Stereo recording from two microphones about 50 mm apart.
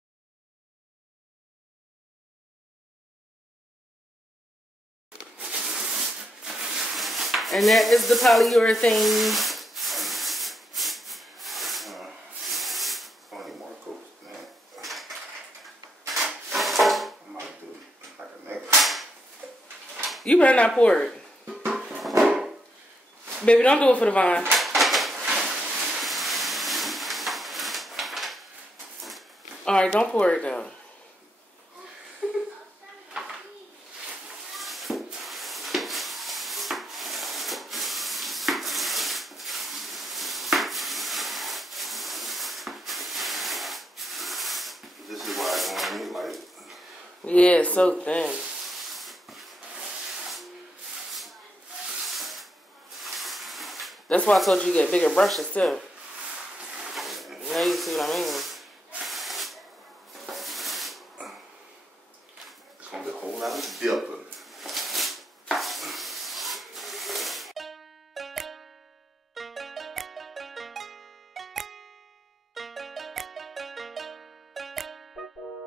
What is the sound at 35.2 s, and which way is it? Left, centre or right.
Rub, centre.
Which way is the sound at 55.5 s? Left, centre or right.
Centre.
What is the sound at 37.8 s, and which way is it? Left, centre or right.
Rub, centre.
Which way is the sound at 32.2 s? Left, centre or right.
Centre.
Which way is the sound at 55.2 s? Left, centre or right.
Centre.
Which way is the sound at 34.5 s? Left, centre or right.
Centre.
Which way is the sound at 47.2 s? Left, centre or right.
Left.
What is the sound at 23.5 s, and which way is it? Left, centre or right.
Speech, left.